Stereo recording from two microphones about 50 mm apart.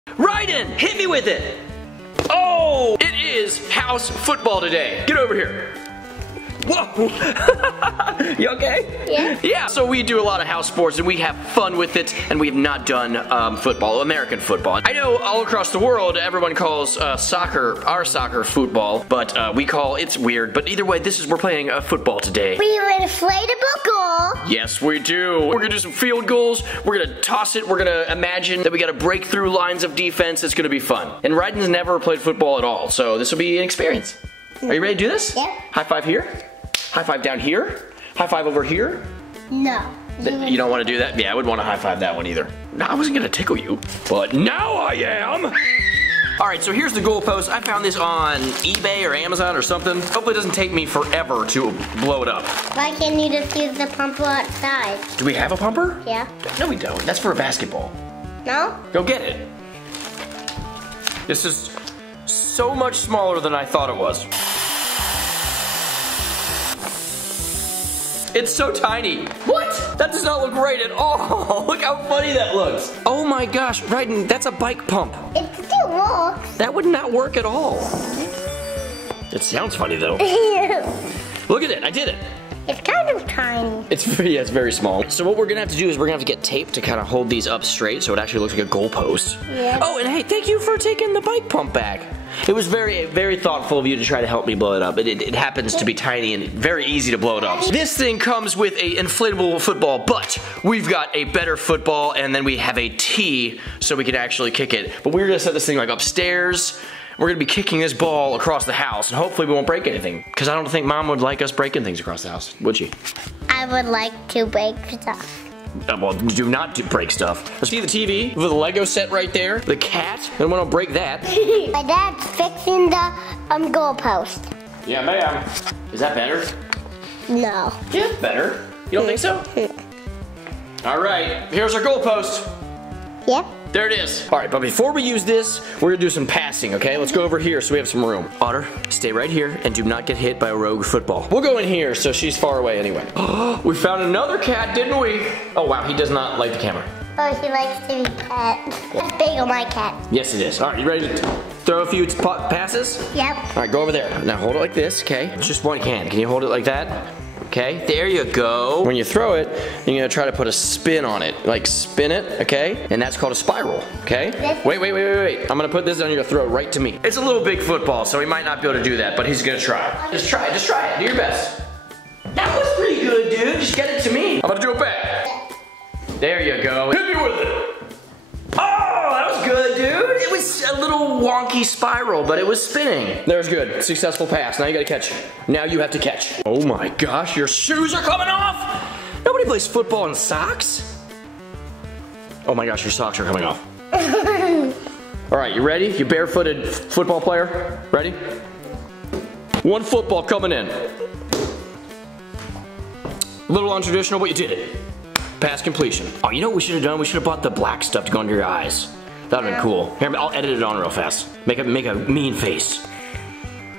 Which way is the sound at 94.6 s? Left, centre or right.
Centre.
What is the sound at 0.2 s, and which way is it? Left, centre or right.
Speech, left.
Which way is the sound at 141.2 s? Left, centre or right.
Centre.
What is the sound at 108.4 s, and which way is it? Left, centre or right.
Speech, left.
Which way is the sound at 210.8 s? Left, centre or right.
Right.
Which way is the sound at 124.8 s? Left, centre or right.
Left.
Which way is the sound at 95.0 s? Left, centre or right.
Centre.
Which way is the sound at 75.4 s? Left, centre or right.
Left.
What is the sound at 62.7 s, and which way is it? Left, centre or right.
Speech, right.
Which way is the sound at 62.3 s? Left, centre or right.
Right.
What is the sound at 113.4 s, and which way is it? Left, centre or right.
A woman's voice, centre.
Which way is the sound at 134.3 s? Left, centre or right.
Right.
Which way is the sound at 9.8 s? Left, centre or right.
Centre.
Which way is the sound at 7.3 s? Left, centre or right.
Left.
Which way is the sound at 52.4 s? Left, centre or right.
Right.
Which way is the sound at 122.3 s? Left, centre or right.
Right.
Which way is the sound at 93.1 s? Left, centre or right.
Left.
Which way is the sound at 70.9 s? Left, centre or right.
Right.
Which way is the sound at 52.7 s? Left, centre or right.
Left.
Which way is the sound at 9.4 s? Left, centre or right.
Left.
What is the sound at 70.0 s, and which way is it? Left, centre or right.
Speech, right.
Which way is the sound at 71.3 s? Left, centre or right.
Right.